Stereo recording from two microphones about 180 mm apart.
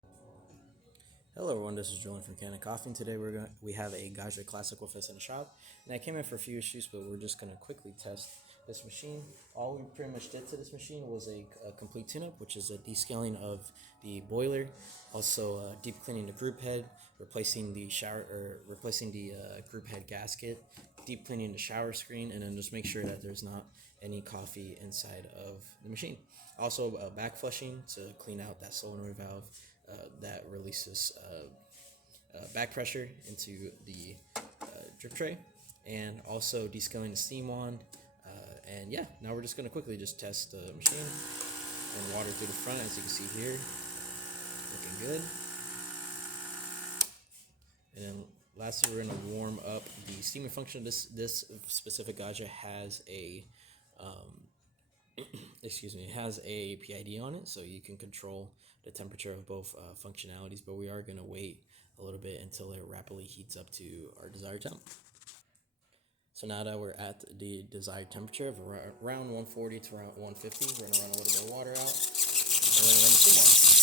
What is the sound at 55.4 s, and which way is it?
Speech, 35° right (ahead or behind).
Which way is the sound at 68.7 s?
55° right (ahead or behind).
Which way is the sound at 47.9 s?
50° right (ahead or behind).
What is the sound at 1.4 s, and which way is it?
Speech, 25° right (ahead or behind).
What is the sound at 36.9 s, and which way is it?
Speech, 50° right (ahead or behind).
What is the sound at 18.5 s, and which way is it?
Speech, 45° right (ahead or behind).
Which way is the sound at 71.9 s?
Centre (ahead or behind).